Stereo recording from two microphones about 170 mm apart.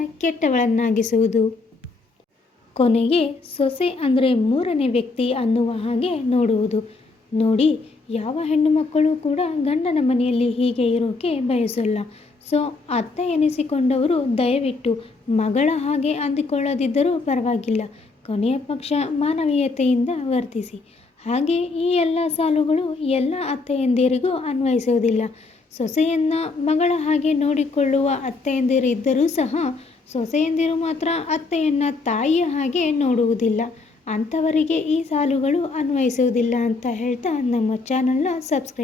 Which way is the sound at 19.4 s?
40° left (ahead or behind).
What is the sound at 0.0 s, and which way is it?
A woman's voice, 50° left (ahead or behind).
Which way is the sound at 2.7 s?
35° left (ahead or behind).